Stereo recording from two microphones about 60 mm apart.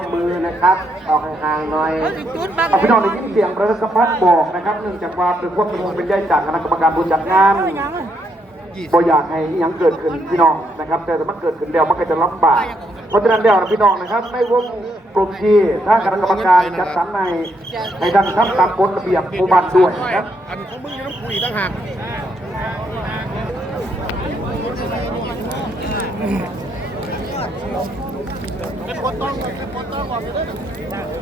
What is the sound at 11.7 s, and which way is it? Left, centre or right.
A man's voice, centre.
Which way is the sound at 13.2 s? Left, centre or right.
Centre.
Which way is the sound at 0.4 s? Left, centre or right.
Centre.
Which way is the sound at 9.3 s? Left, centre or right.
Centre.